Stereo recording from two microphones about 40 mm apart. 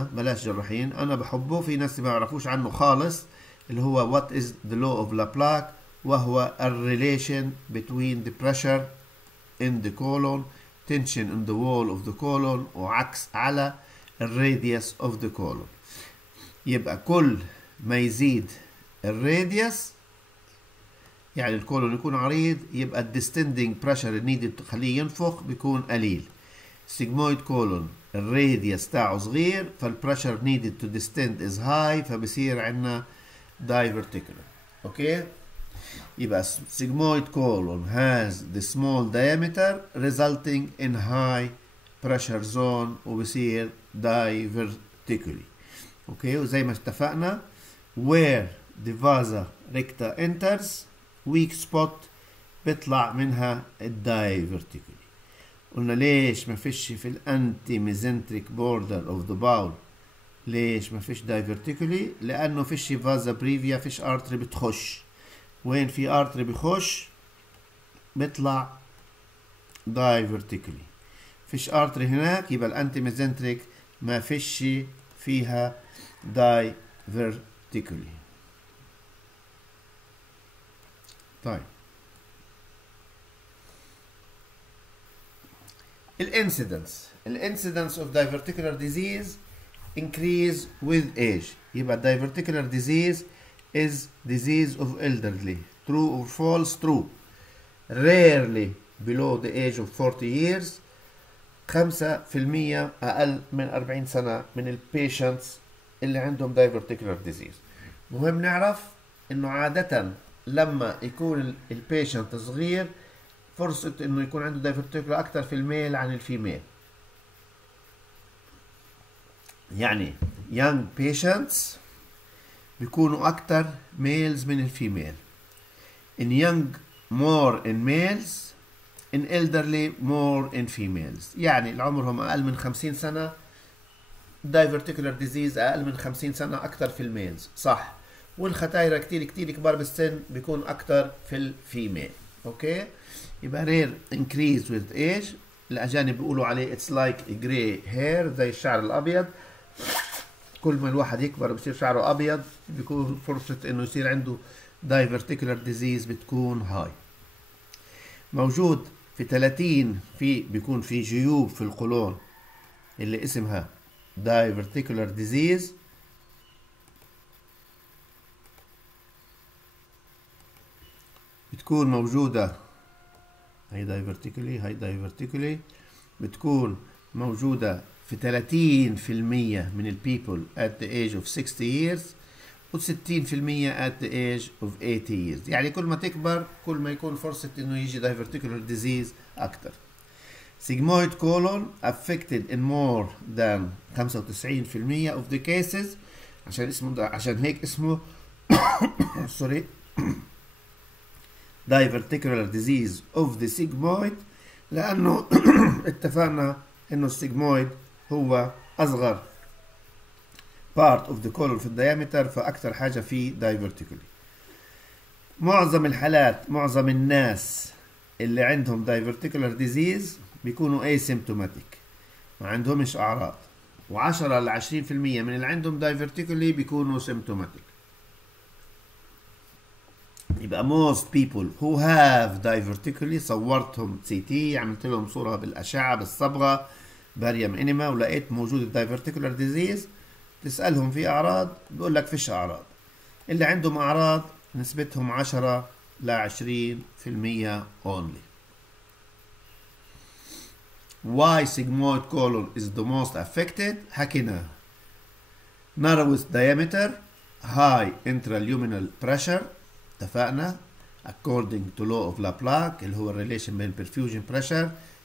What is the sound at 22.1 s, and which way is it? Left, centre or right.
Speech, centre.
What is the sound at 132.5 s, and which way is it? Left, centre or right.
Speech, centre.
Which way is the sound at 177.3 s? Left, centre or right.
Centre.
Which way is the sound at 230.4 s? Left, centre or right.
Centre.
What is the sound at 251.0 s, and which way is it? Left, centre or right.
Speech, centre.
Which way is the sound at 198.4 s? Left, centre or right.
Centre.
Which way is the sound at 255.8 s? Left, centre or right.
Centre.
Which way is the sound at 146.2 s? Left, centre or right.
Centre.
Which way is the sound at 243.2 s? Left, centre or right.
Centre.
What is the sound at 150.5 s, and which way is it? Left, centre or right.
Speech, centre.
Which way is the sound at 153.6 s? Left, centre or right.
Left.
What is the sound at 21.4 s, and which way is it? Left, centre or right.
Speech, centre.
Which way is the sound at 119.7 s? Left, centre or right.
Centre.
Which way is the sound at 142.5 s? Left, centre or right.
Centre.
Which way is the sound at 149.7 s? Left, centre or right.
Centre.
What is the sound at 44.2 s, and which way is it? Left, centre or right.
Speech, centre.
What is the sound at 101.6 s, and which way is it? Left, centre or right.
Speech, centre.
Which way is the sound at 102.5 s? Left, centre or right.
Left.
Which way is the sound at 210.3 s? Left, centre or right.
Centre.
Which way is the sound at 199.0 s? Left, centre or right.
Centre.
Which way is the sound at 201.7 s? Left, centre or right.
Centre.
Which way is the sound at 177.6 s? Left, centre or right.
Centre.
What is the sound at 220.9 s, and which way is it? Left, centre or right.
Speech, centre.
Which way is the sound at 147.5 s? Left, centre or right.
Centre.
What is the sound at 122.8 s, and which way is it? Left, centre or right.
Speech, centre.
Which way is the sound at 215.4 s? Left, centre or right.
Centre.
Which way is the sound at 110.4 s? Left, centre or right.
Centre.